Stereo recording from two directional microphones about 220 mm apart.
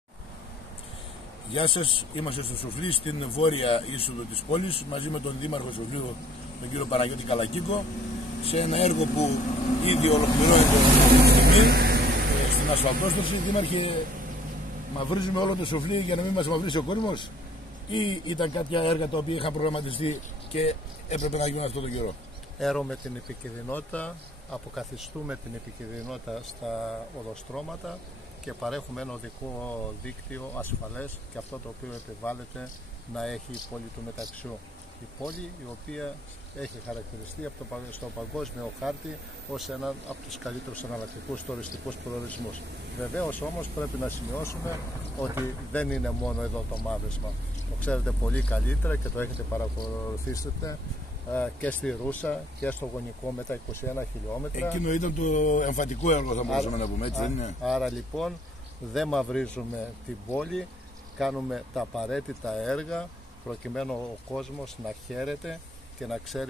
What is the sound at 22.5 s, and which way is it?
Speech, centre (ahead or behind).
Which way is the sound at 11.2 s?
45° right (ahead or behind).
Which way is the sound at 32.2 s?
10° left (ahead or behind).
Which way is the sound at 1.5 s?
25° left (ahead or behind).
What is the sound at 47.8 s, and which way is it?
Speech, 5° left (ahead or behind).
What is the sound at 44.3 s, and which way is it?
Speech, 10° left (ahead or behind).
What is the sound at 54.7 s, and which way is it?
Speech, 35° left (ahead or behind).